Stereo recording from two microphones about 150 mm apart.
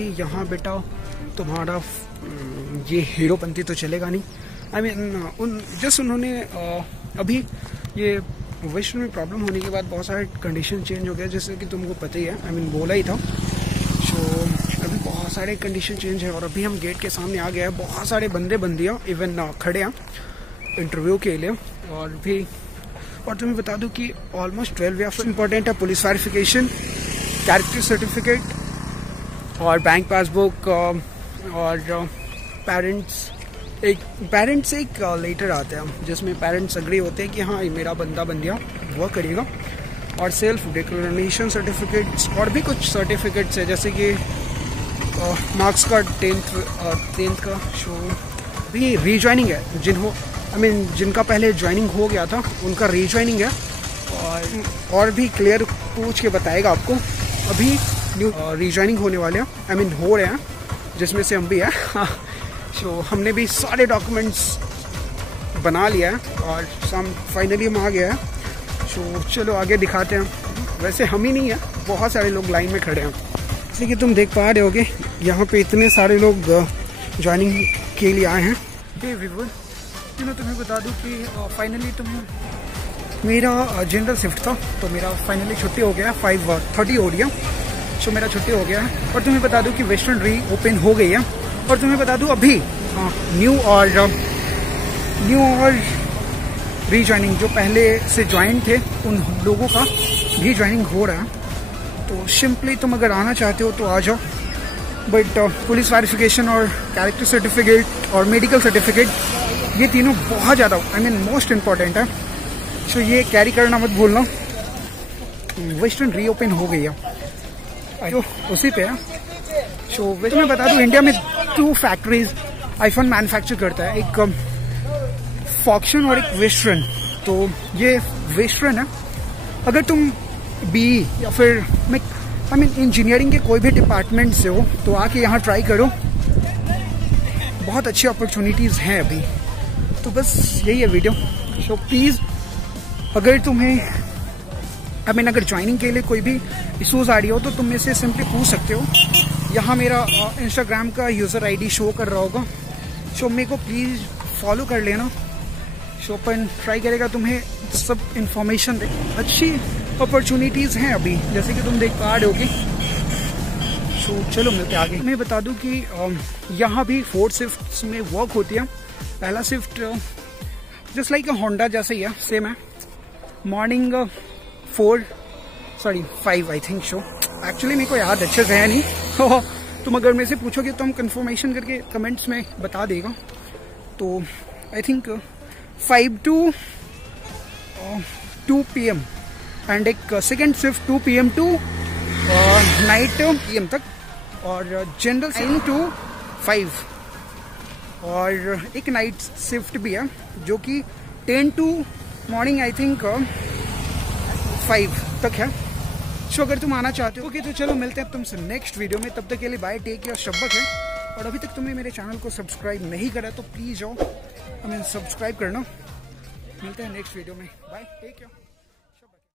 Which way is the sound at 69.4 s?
5° right (ahead or behind).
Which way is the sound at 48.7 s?
5° right (ahead or behind).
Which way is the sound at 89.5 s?
10° right (ahead or behind).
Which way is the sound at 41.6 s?
65° left (ahead or behind).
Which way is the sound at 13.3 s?
45° left (ahead or behind).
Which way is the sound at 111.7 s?
5° right (ahead or behind).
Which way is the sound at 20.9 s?
Centre (ahead or behind).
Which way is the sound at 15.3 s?
5° right (ahead or behind).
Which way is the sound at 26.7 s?
85° right.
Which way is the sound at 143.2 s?
10° right (ahead or behind).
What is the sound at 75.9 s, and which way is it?
Speech, 40° left (ahead or behind).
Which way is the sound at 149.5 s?
Centre (ahead or behind).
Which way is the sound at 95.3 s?
15° right (ahead or behind).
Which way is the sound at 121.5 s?
10° right (ahead or behind).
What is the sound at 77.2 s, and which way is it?
Speech, centre (ahead or behind).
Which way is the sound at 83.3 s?
5° right (ahead or behind).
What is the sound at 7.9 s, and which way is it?
Speech, 10° right (ahead or behind).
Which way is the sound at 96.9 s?
15° right (ahead or behind).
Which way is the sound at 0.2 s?
5° right (ahead or behind).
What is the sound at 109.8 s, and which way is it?
Speech, 15° right (ahead or behind).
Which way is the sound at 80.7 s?
5° right (ahead or behind).